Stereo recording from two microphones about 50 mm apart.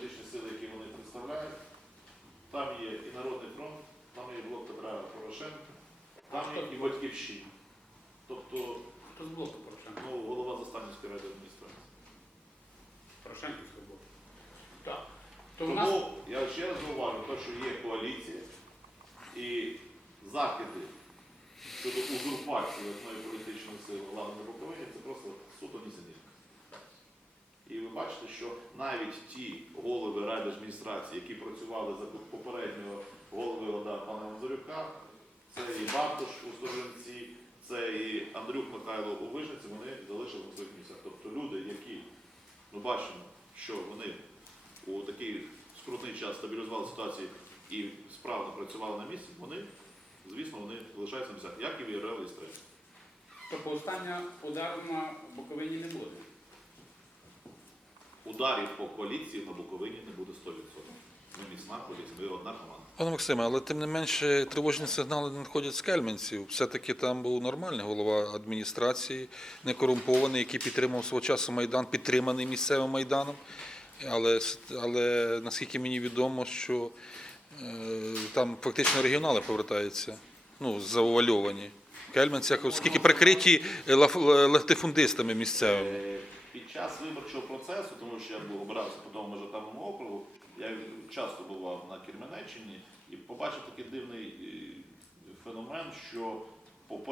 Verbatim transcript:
політичні сили, які вони представляють. Там є і Народний фронт, там є блок Петра Порошенка, там є і Батьківщина. Тобто, хто з блоку Порошенка? Ну, голова Заставницької ради адміністрації. Порошенківського блоку. Так. Тому нас... я ще раз зауважу, що є коаліція і закиди щодо узурпації одної політичної сили влади на Буковині, це просто суто нісенітка. І ви бачите, що навіть ті голови райдержадміністрації, які працювали за попереднього голови ОДА пана Мазурюка, це і Бартош у Сторожинці, це і Андрюк Михайло у Вижниці, вони залишили на своїх місцях. Тобто люди, які, ми бачимо, що вони у такий скрутний час стабілізували ситуацію і справно працювали на місці, вони, звісно, вони залишаються на місцях, як і в ЄРЛ і Стрельці. Тобто повстання удару на Буковині не буде? Ударів по коаліції на Буковині не буде сто відсотків. Ми міцна коаліція, ми одна команда. Пане Максиме, але тим не менше тривожні сигнали надходять з Кельменців. Все-таки там був нормальний голова адміністрації, не корумпований, який підтримав свого часу Майдан, підтриманий місцевим Майданом. Але, але наскільки мені відомо, що е, там фактично регіонали повертаються, ну, завуальовані. В Кельменцях, оскільки прикриті латифундистами місцевими. Під час виборчого процесу, тому що я був обирався по тому мажоритарному округу, я часто бував на Кельменеччині і побачив такий дивний феномен, що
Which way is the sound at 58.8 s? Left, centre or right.
Centre.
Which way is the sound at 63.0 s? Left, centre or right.
Centre.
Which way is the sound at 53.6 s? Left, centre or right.
Left.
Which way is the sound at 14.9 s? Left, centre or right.
Left.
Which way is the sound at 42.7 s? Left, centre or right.
Centre.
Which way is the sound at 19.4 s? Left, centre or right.
Centre.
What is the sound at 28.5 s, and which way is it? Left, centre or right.
Speech, centre.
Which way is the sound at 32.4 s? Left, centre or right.
Centre.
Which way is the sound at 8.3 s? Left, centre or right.
Centre.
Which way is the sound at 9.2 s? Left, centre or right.
Left.